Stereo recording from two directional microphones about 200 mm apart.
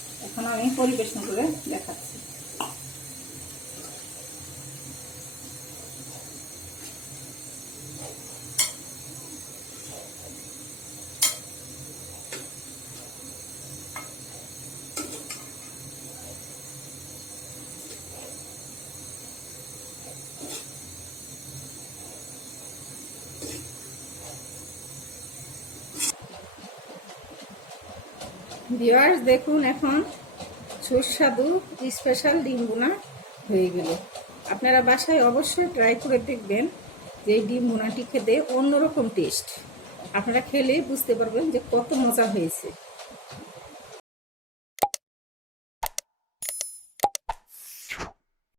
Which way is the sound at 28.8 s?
45° left (ahead or behind).